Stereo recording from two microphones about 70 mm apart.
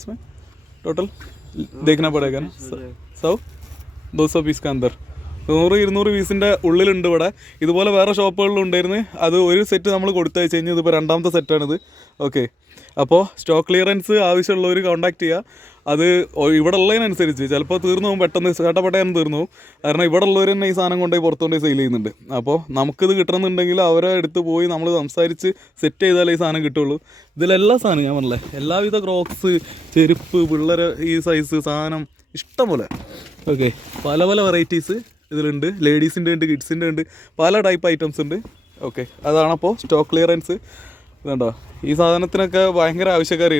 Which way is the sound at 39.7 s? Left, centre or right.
Right.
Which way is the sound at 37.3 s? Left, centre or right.
Right.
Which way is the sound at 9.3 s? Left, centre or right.
Right.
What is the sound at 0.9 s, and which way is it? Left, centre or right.
Speech, right.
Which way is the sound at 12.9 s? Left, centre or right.
Right.